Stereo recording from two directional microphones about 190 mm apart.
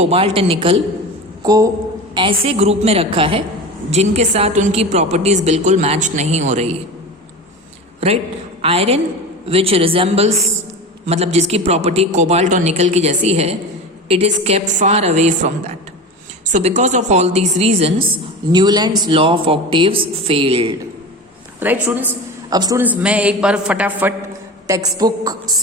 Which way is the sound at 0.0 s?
30° right (ahead or behind).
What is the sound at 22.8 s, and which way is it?
A man's voice, 5° right (ahead or behind).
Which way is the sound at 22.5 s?
20° right (ahead or behind).